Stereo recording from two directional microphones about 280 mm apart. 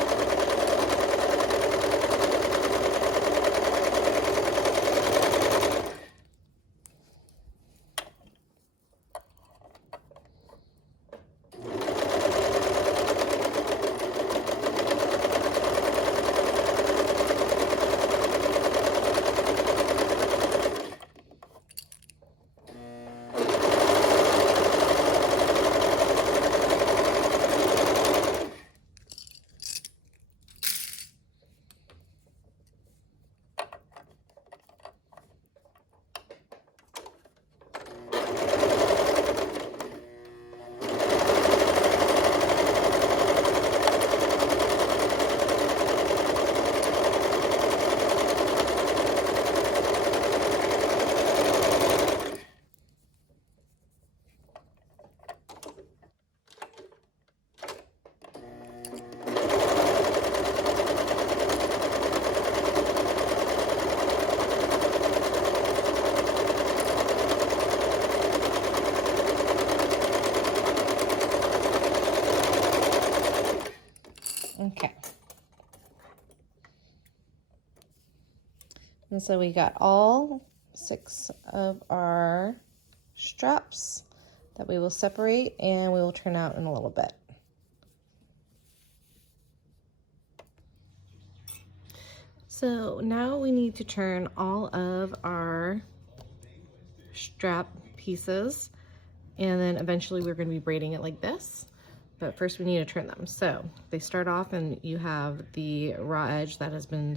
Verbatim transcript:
Okay. And so we got all six of our straps that we will separate and we will turn out in a little bit. So now we need to turn all of our strap pieces, and then eventually we're going to be braiding it like this. But first we need to turn them. So they start off and you have the raw edge that has been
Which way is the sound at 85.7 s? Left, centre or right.
Centre.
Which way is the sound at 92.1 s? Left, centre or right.
Centre.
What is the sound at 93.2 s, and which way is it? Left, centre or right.
A woman's voice, centre.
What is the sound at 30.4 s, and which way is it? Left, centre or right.
Crushing, left.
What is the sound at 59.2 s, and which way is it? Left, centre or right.
Sewing machine, centre.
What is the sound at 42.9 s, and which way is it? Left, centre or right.
Sewing machine, centre.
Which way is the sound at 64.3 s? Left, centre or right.
Centre.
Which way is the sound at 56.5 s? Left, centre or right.
Centre.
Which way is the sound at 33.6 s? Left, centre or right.
Centre.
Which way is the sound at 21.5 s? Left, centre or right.
Centre.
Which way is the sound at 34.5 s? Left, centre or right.
Centre.